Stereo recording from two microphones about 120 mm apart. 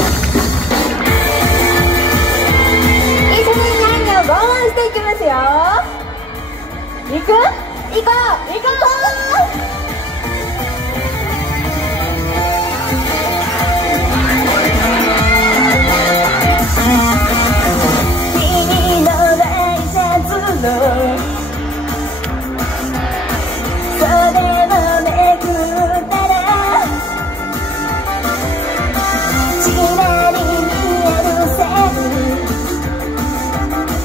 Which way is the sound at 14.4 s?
45° left (ahead or behind).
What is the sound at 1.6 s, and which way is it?
Music, 25° left (ahead or behind).